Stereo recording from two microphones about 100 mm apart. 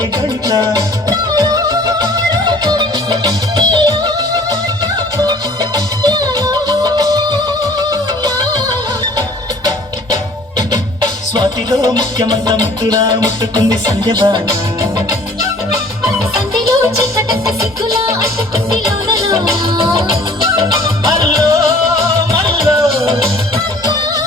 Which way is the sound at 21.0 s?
45° right (ahead or behind).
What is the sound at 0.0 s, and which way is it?
Music, 40° right (ahead or behind).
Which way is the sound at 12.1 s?
45° right (ahead or behind).